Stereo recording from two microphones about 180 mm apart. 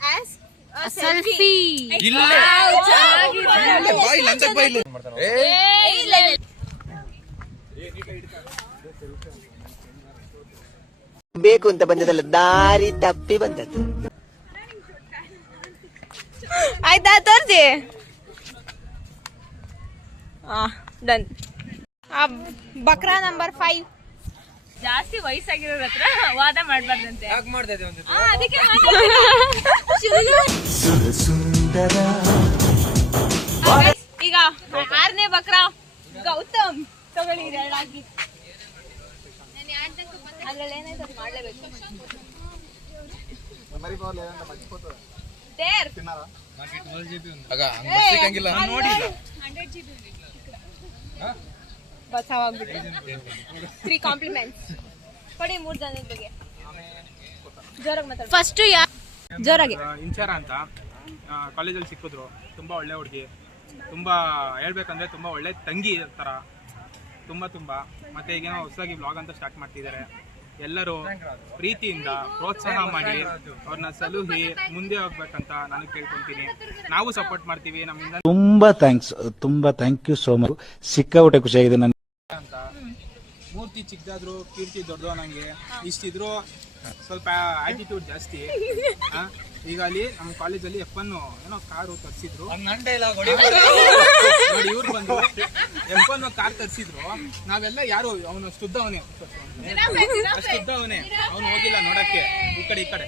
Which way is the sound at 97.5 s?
45° right (ahead or behind).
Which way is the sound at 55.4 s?
10° left (ahead or behind).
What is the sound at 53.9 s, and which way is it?
A woman's voice, 25° left (ahead or behind).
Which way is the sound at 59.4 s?
15° right (ahead or behind).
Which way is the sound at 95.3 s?
60° right (ahead or behind).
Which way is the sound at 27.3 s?
55° right (ahead or behind).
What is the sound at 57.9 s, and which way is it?
Speech, 15° left (ahead or behind).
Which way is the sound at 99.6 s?
60° right (ahead or behind).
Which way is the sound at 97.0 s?
10° right (ahead or behind).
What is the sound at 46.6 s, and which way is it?
Speech, 55° right (ahead or behind).